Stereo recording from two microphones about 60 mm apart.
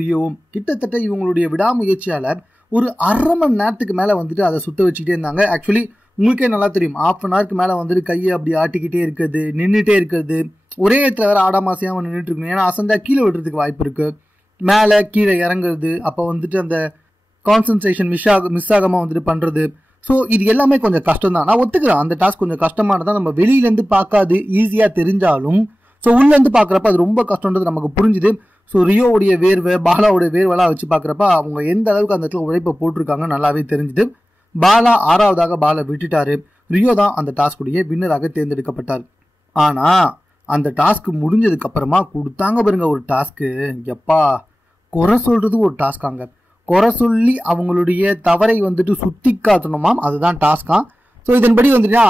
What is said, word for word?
கிட்டத்தட்ட இவங்களுடைய விடாமுயற்சியால ஒரு அரை மணி நேரத்துக்கு மேல வந்துட்டு அதை சுத்த வச்சுக்கிட்டே இருந்தாங்க. ஆக்சுவலி உங்களுக்கே நல்லா தெரியும், ஹாஃப் அன் ஹவருக்கு மேல வந்துட்டு கையை அப்படி ஆட்டிக்கிட்டே இருக்கிறது, நின்றுட்டே இருக்கிறது, ஒரே இடத்துல வேற ஆடாமாசையாக நின்றுட்டு இருக்கணும். ஏன்னா அசந்தா கீழே விடுறதுக்கு வாய்ப்பு இருக்கு, மேலே கீழே இறங்குறது, அப்போ வந்துட்டு அந்த கான்சன்ட்ரேஷன் மிஸ் ஆக மிஸ் ஆகாமல் வந்துட்டு பண்ணுறது. ஸோ இது எல்லாமே கொஞ்சம் கஷ்டம் தான், நான் ஒத்துக்கிறேன். அந்த டாஸ்க் கொஞ்சம் கஷ்டமானதான், நம்ம வெளியிலேருந்து பார்க்காது ஈஸியாக தெரிஞ்சாலும் ஸோ உள்ளேருந்து பார்க்குறப்ப அது ரொம்ப கஷ்டன்றது நமக்கு புரிஞ்சுது. ஸோ ரியோவுடைய வேர்வை, பாலாவுடைய வேர்வெல்லாம் வச்சு பார்க்குறப்ப அவங்க எந்த அளவுக்கு அந்த இடத்துல உழைப்பை போட்டிருக்காங்க நல்லாவே தெரிஞ்சுது. பாலா ஆறாவதாக பாலை விட்டுட்டாரு. ரியோ தான் அந்த டாஸ்குடைய வின்னராக தேர்ந்தெடுக்கப்பட்டார். ஆனால் அந்த டாஸ்க் முடிஞ்சதுக்கு அப்புறமா கொடுத்தாங்க பாருங்க ஒரு டாஸ்க்கு, எப்பா குறை சொல்றது ஒரு டாஸ்காங்க. குறை சொல்லி அவங்களுடைய தவறை வந்துட்டு சுத்தி காட்டணுமாம், அதுதான் டாஸ்கா. ஸோ இதன்படி வந்துட்டு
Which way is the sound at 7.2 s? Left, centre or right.
Right.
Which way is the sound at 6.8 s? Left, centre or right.
Centre.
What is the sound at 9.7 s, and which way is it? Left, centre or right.
Speech, centre.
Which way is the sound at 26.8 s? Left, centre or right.
Right.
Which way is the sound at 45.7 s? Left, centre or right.
Right.